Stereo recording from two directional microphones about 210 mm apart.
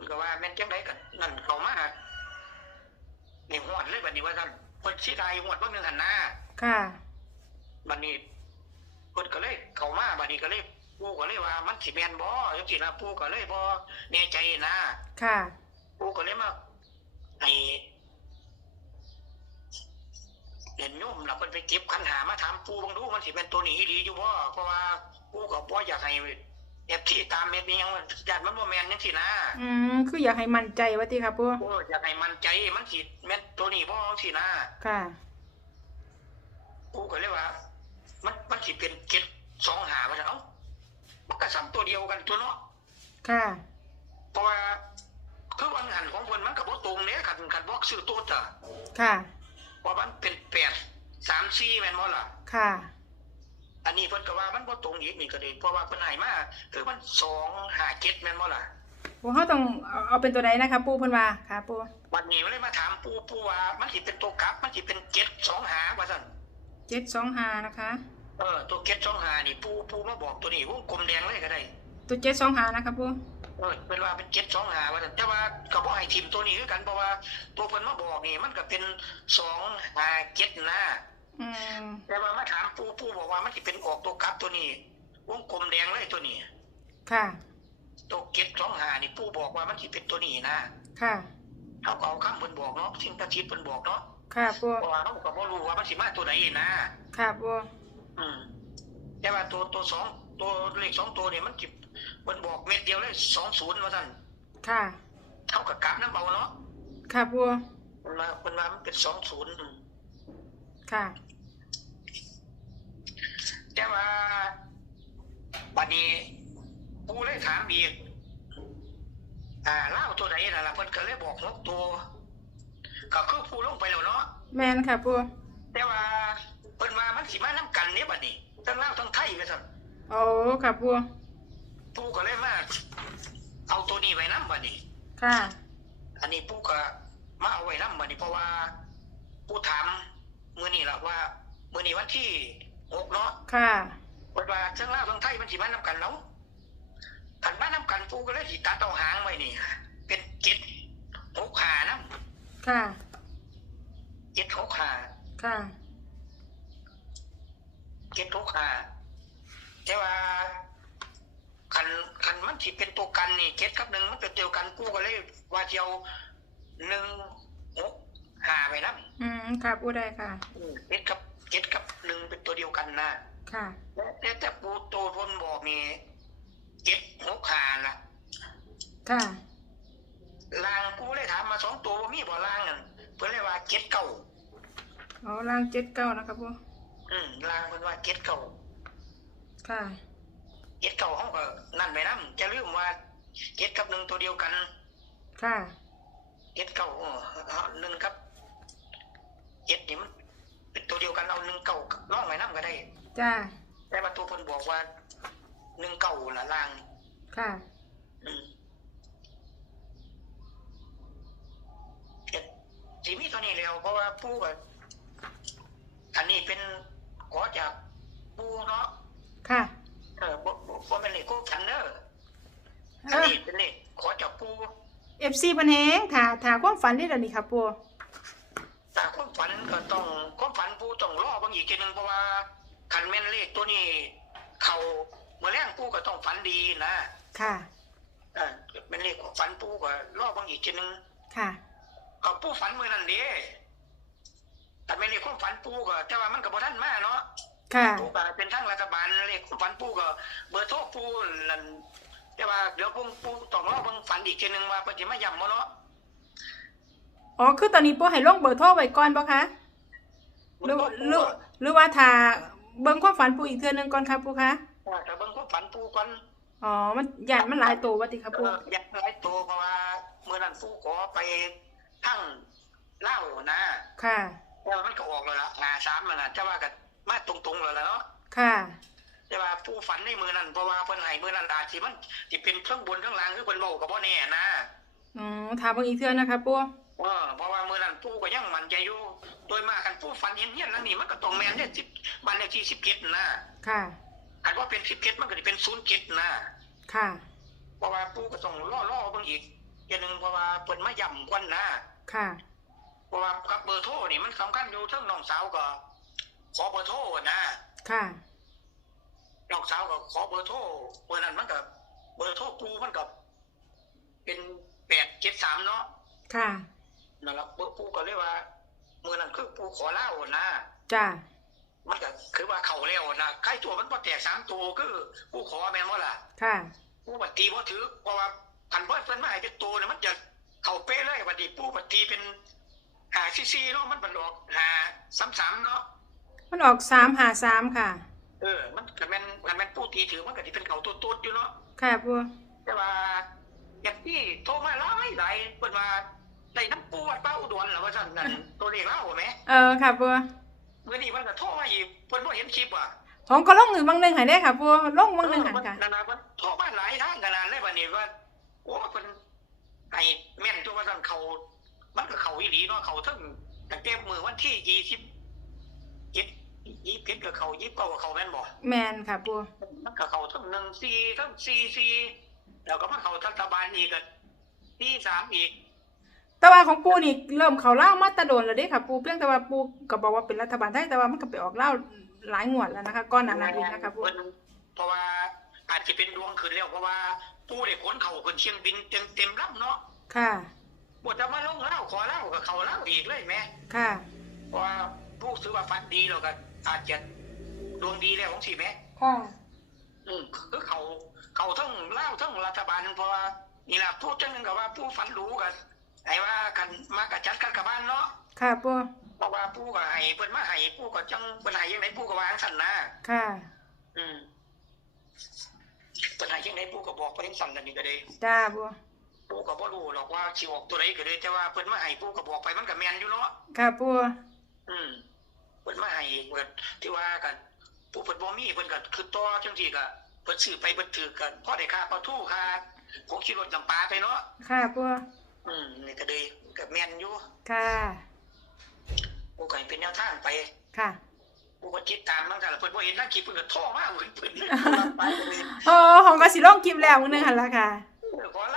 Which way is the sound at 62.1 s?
45° left (ahead or behind).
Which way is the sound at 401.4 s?
45° left (ahead or behind).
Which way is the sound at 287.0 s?
45° left (ahead or behind).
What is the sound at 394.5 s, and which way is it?
Speech, 50° left (ahead or behind).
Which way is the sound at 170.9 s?
45° left (ahead or behind).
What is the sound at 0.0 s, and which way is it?
Speech, 45° left (ahead or behind).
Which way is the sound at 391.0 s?
50° left (ahead or behind).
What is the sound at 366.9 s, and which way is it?
Speech, 50° left (ahead or behind).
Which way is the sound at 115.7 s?
45° left (ahead or behind).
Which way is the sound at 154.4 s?
45° left (ahead or behind).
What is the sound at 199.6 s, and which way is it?
A woman's voice, 45° left (ahead or behind).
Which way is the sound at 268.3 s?
45° left (ahead or behind).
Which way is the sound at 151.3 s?
45° left (ahead or behind).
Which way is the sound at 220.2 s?
45° left (ahead or behind).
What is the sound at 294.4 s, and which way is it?
Speech, 45° left (ahead or behind).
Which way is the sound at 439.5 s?
45° left (ahead or behind).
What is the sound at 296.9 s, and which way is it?
Speech, centre (ahead or behind).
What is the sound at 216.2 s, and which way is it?
Speech, 45° left (ahead or behind).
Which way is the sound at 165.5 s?
45° left (ahead or behind).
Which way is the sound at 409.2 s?
45° left (ahead or behind).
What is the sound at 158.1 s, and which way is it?
Speech, 45° left (ahead or behind).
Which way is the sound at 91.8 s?
45° left (ahead or behind).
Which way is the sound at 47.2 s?
45° left (ahead or behind).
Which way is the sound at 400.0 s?
50° left (ahead or behind).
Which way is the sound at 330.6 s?
50° left (ahead or behind).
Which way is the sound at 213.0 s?
45° left (ahead or behind).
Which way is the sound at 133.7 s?
45° left (ahead or behind).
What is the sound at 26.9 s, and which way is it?
A man's voice, 45° left (ahead or behind).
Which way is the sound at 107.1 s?
Centre (ahead or behind).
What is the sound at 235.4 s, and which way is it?
Speech, 45° left (ahead or behind).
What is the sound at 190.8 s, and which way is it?
A man's voice, 45° left (ahead or behind).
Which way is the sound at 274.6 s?
50° left (ahead or behind).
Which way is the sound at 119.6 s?
50° left (ahead or behind).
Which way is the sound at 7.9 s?
45° left (ahead or behind).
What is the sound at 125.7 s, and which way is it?
Speech, 45° left (ahead or behind).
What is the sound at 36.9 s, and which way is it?
A man's voice, 45° left (ahead or behind).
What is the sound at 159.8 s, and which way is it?
Speech, 50° left (ahead or behind).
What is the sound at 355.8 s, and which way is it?
Speech, 45° left (ahead or behind).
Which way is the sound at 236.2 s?
45° left (ahead or behind).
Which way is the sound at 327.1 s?
45° left (ahead or behind).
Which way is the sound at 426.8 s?
50° left (ahead or behind).